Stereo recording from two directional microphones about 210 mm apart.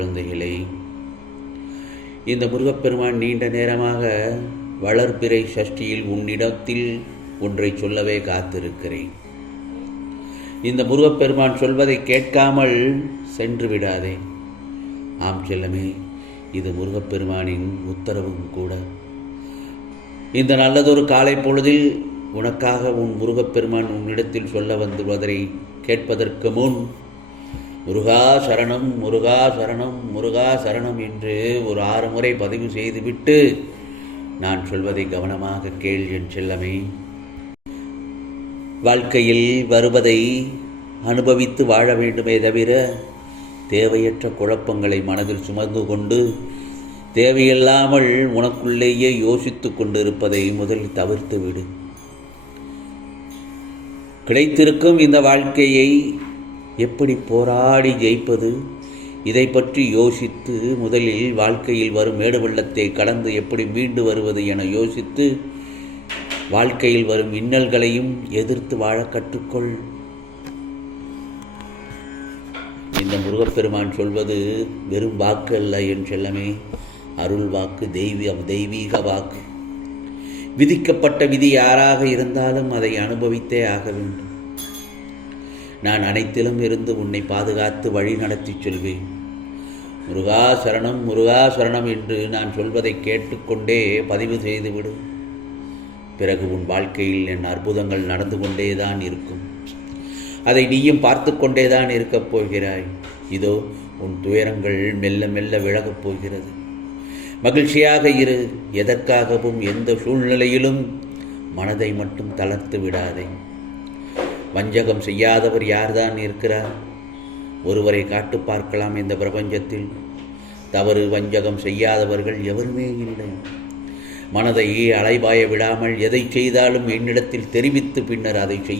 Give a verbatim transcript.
குழந்தைகளே, இந்த முருகப்பெருமான் நீண்ட நேரமாக வளர்பிறை சஷ்டியில் உன்னிடத்தில் ஒன்றை சொல்லவே காத்திருக்கிறேன். இந்த முருகப்பெருமான் சொல்வதை கேட்காமல் சென்று விடாதே. ஆம் செல்லமே, இது முருகப்பெருமானின் உத்தரவும் கூட. இந்த நல்லதொரு காலை பொழுதில் உனக்காக உன் முருகப்பெருமான் உன்னிடத்தில் சொல்ல வந்துவதை கேட்பதற்கு முன் முருகா சரணம், முருகா சரணம், முருகா சரணம் என்று ஒரு ஆறு முறை பதிவு செய்துவிட்டு நான் சொல்வதை கவனமாக கேள் என் செல்லமே. வாழ்க்கையில் வருவதை அனுபவித்து வாழ வேண்டுமே தவிர தேவையற்ற குழப்பங்களை மனதில் சுமந்து கொண்டு தேவையில்லாமல் உனக்குள்ளேயே யோசித்து கொண்டிருப்பதை முதலில் தவிர்த்து விடு. கிடைத்திருக்கும் இந்த வாழ்க்கையை எப்படி போராடி ஜெயிப்பது, இதை பற்றி யோசித்து முதலில் வாழ்க்கையில் வரும் மேடு வெள்ளத்தை கடந்து எப்படி மீண்டு வருவது என யோசித்து வாழ்க்கையில் வரும் இன்னல்களையும் எதிர்த்து வாழ கற்றுக்கொள். இந்த முருகப்பெருமான் சொல்வது வெறும் வாக்கு அல்ல என் செல்லமே, அருள் வாக்கு, தெய்வீக தெய்வீக வாக்கு. விதிக்கப்பட்ட விதி யாராக இருந்தாலும் அதை அனுபவித்தே ஆக வேண்டும். நான் அனைத்திலும் இருந்து உன்னை பாதுகாத்து வழி நடத்தி சொல்வேன். முருகா சரணம், முருகா சரணம் என்று நான் சொல்வதை கேட்டுக்கொண்டே பதிவு செய்துவிடு. பிறகு உன் வாழ்க்கையில் என் அற்புதங்கள் நடந்து கொண்டேதான் இருக்கும். அதை நீயும் பார்த்து கொண்டேதான் இருக்கப் போகிறாய். இதோ உன் துயரங்கள் மெல்ல மெல்ல விலகப் போகிறது. மகிழ்ச்சியாக இரு. எதற்காகவும் எந்த சூழ்நிலையிலும் மனதை மட்டும் தளர்த்து விடாதே. வஞ்சகம் செய்யாதவர் யார்தான் இருக்கிறார்? ஒருவரை காட்டு பார்க்கலாம் இந்த பிரபஞ்சத்தில். தவறு வஞ்சகம் செய்யாதவர்கள் எவருமே இல்லை. மனதை அலைபாய விடாமல் எதை செய்தாலும் என்னிடத்தில் தெரிவித்து பின்னர் அதை செய்ய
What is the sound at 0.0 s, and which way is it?
Music, 35° right (ahead or behind).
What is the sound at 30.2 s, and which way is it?
A man's voice, 40° right (ahead or behind).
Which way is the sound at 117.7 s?
35° right (ahead or behind).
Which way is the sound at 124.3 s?
40° right (ahead or behind).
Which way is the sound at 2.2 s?
35° right (ahead or behind).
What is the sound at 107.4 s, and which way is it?
A man's voice, 35° right (ahead or behind).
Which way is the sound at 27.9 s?
35° right (ahead or behind).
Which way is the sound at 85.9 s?
35° right (ahead or behind).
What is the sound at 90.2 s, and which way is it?
A man's voice, 35° right (ahead or behind).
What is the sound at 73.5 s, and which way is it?
A man's voice, 35° right (ahead or behind).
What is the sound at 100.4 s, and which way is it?
A man's voice, 35° right (ahead or behind).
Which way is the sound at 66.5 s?
30° right (ahead or behind).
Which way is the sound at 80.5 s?
35° right (ahead or behind).